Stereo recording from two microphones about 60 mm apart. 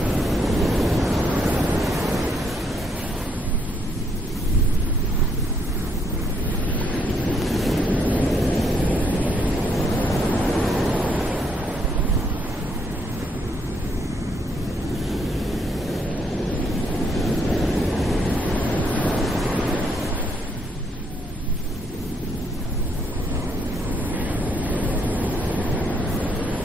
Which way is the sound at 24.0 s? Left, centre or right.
Right.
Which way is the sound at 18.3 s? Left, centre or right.
Left.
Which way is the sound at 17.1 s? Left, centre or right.
Centre.